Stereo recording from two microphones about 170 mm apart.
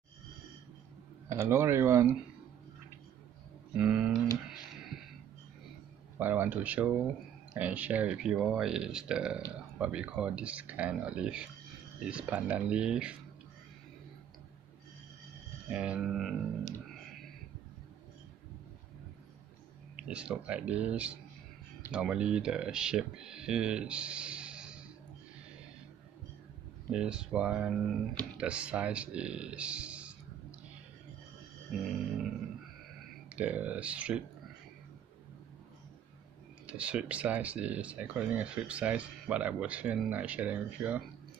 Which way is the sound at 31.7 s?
Centre (ahead or behind).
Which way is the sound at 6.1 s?
10° right (ahead or behind).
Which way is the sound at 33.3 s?
10° right (ahead or behind).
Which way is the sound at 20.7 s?
5° right (ahead or behind).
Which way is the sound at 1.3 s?
15° right (ahead or behind).